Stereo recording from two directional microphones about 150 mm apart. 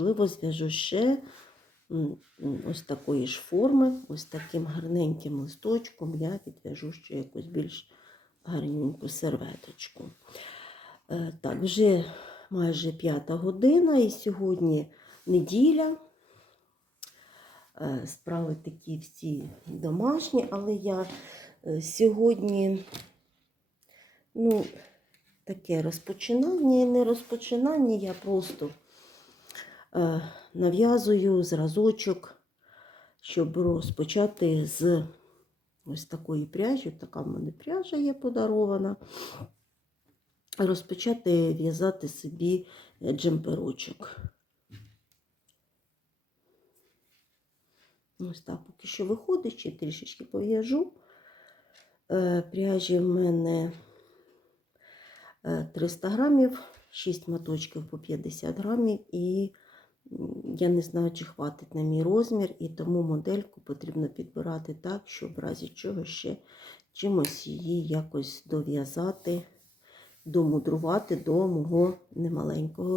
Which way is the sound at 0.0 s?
35° left (ahead or behind).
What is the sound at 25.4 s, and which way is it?
Speech, 15° right (ahead or behind).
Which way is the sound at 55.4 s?
25° left (ahead or behind).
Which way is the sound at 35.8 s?
20° left (ahead or behind).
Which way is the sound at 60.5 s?
30° left (ahead or behind).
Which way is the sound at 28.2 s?
25° left (ahead or behind).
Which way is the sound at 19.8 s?
25° right (ahead or behind).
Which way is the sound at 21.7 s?
45° right (ahead or behind).